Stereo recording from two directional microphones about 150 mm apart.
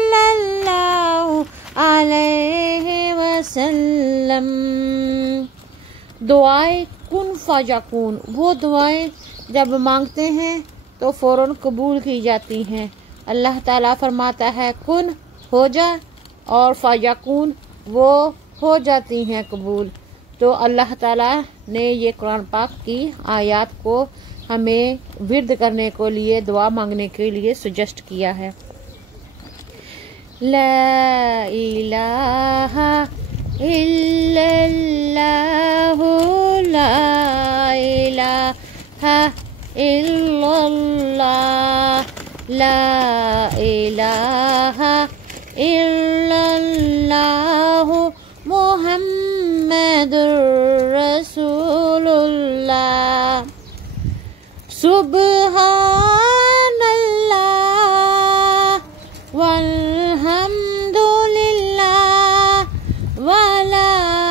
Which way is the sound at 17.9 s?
25° right (ahead or behind).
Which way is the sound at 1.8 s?
15° right (ahead or behind).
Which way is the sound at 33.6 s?
45° right (ahead or behind).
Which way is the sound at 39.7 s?
45° right (ahead or behind).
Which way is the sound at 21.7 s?
35° right (ahead or behind).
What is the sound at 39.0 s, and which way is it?
Speech, 40° right (ahead or behind).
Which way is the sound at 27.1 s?
45° right (ahead or behind).